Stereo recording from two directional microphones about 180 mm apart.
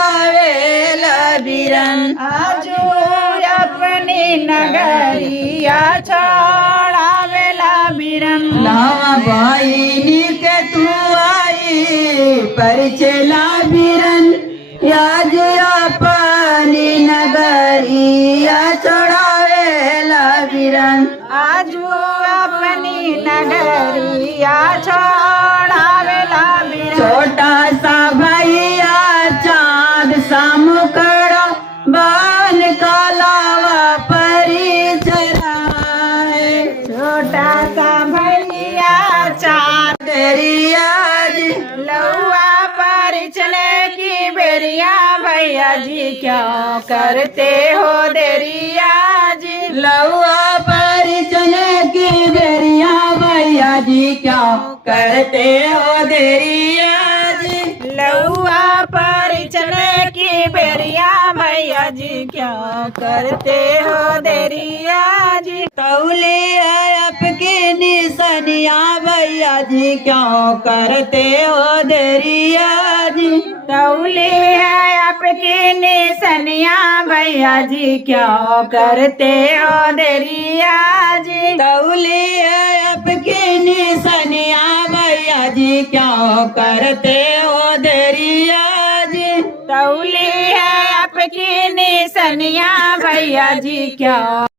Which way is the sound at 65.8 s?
40° left (ahead or behind).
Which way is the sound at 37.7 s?
35° right (ahead or behind).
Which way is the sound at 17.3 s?
10° left (ahead or behind).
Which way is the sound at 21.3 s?
5° right (ahead or behind).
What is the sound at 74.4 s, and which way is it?
Child singing, 5° left (ahead or behind).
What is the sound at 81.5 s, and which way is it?
Music, 50° left (ahead or behind).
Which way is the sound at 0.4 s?
30° left (ahead or behind).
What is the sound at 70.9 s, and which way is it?
Music, 35° left (ahead or behind).